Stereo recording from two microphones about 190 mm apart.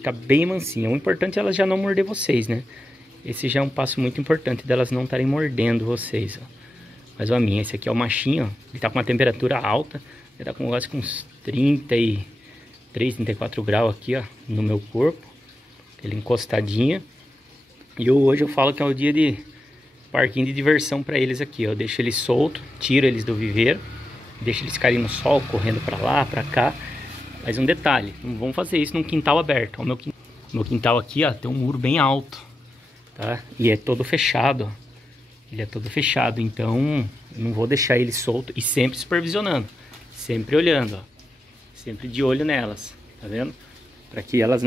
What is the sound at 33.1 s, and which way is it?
Speech, 10° right (ahead or behind).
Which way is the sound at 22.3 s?
Centre (ahead or behind).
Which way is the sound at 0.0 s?
10° right (ahead or behind).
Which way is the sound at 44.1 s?
10° right (ahead or behind).